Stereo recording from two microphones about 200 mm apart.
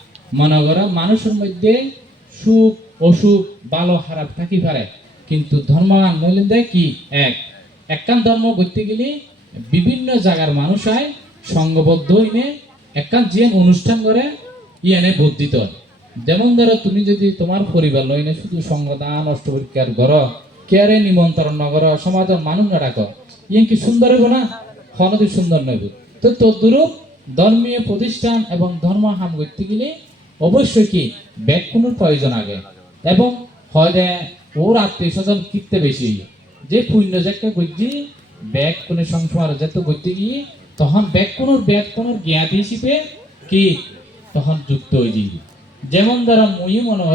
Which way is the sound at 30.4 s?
25° right (ahead or behind).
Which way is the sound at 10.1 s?
55° right (ahead or behind).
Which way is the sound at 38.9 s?
10° right (ahead or behind).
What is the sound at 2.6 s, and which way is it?
Speech, 40° right (ahead or behind).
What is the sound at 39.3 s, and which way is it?
Speech, 5° left (ahead or behind).